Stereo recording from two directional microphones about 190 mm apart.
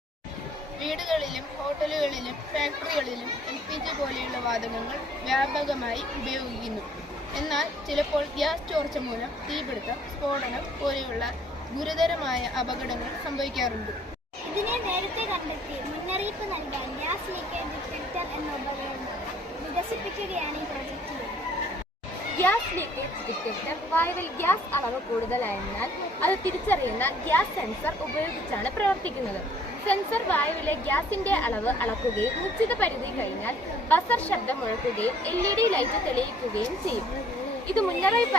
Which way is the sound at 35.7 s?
5° left (ahead or behind).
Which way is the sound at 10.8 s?
Centre (ahead or behind).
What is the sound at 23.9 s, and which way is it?
A woman's voice, 10° left (ahead or behind).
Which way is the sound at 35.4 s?
15° right (ahead or behind).